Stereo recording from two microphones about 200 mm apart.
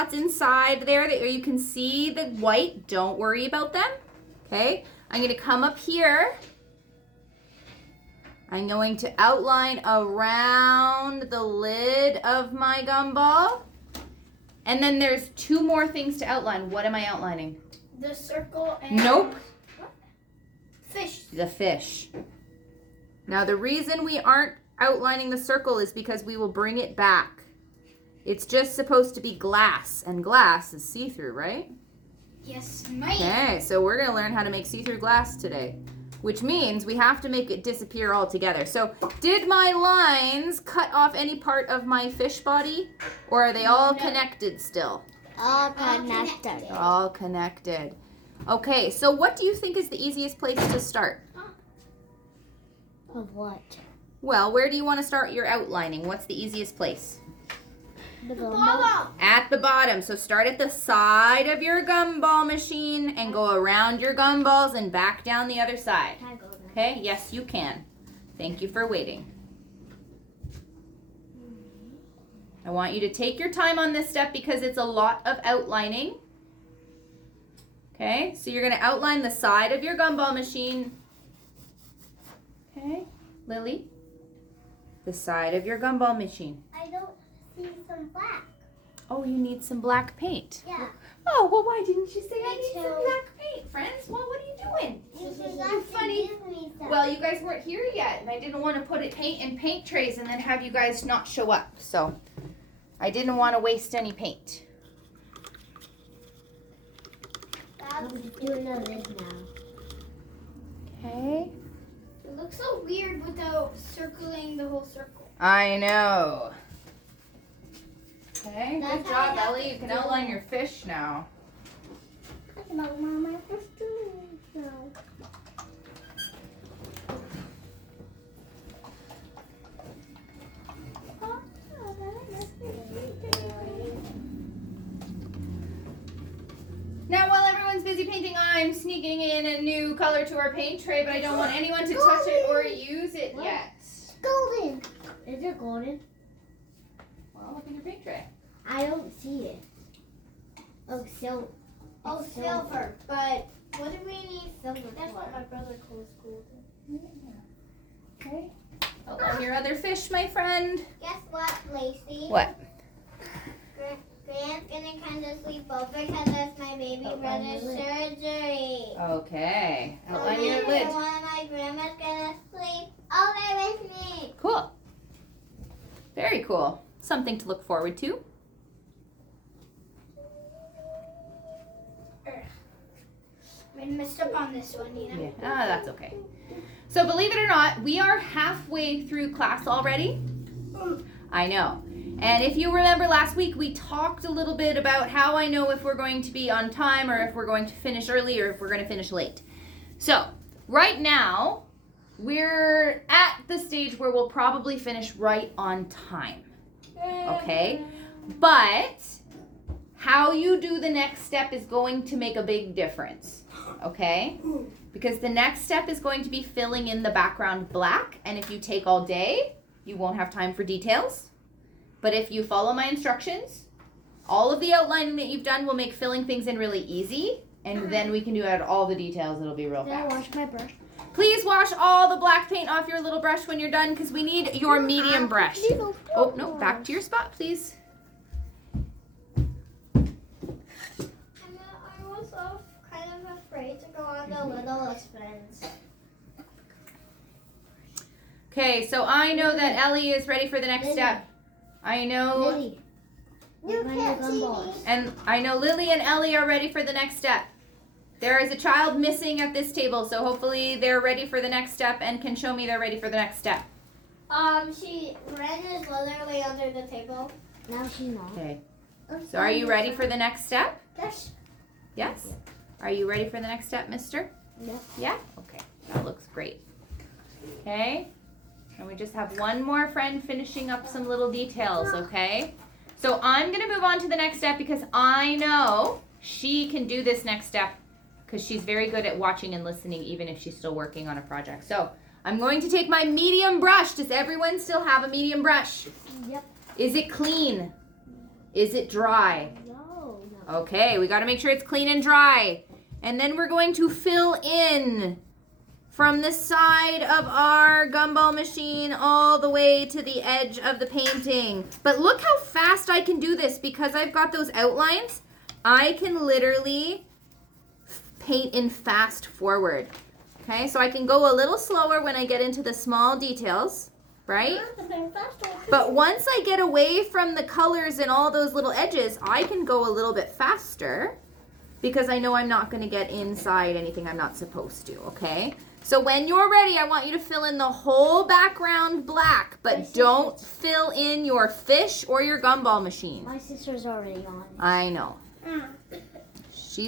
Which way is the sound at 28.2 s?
15° right (ahead or behind).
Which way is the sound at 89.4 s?
Centre (ahead or behind).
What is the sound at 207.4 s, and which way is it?
Speech, 10° right (ahead or behind).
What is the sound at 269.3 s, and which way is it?
A woman's voice, 5° right (ahead or behind).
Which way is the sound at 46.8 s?
20° right (ahead or behind).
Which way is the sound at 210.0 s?
5° right (ahead or behind).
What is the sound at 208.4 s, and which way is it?
A woman's voice, 10° right (ahead or behind).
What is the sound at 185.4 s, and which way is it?
A woman's voice, 5° right (ahead or behind).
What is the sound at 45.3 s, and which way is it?
Child singing, 30° left (ahead or behind).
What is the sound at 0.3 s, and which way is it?
A woman's voice, 10° right (ahead or behind).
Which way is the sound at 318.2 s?
10° right (ahead or behind).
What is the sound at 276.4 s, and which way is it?
Speech, 5° left (ahead or behind).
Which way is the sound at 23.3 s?
15° right (ahead or behind).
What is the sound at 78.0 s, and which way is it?
A woman's voice, 10° right (ahead or behind).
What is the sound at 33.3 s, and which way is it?
A woman's voice, 15° right (ahead or behind).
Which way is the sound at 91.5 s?
20° left (ahead or behind).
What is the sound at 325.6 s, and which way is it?
A woman's voice, 15° right (ahead or behind).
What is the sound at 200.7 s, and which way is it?
A woman's voice, centre (ahead or behind).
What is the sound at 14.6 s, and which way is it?
A woman's voice, 10° right (ahead or behind).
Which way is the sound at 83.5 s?
5° right (ahead or behind).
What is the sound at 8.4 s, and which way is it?
A woman's voice, 15° right (ahead or behind).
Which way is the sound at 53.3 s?
30° left (ahead or behind).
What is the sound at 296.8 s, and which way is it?
A woman's voice, 10° right (ahead or behind).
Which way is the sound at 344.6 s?
15° right (ahead or behind).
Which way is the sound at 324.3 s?
15° right (ahead or behind).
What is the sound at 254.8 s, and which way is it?
A woman's voice, 10° right (ahead or behind).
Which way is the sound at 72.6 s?
10° right (ahead or behind).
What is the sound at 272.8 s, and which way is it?
A woman's voice, 10° right (ahead or behind).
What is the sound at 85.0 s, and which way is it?
A woman's voice, 10° right (ahead or behind).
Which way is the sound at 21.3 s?
5° right (ahead or behind).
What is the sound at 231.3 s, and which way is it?
A woman's voice, 10° right (ahead or behind).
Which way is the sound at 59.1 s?
5° right (ahead or behind).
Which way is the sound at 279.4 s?
5° left (ahead or behind).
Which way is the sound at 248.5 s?
10° right (ahead or behind).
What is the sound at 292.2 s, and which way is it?
A woman's voice, 10° right (ahead or behind).